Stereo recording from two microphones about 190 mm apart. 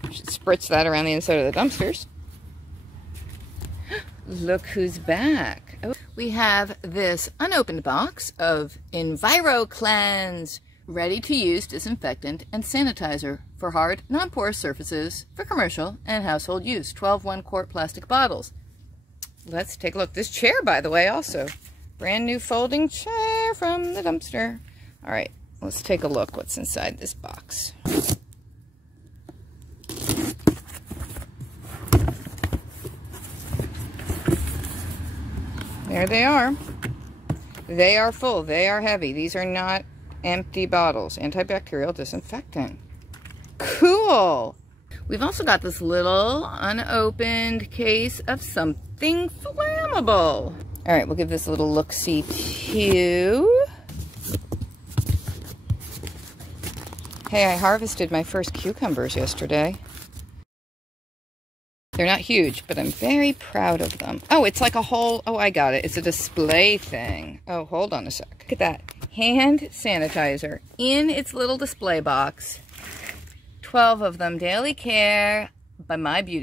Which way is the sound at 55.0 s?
10° right (ahead or behind).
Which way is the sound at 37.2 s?
10° left (ahead or behind).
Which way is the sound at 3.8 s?
5° right (ahead or behind).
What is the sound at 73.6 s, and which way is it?
Speech, 5° left (ahead or behind).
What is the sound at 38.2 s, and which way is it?
Speech, 10° left (ahead or behind).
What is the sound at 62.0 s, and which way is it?
Speech, centre (ahead or behind).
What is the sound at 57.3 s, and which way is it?
Speech, centre (ahead or behind).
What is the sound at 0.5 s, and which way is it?
Speech, 5° right (ahead or behind).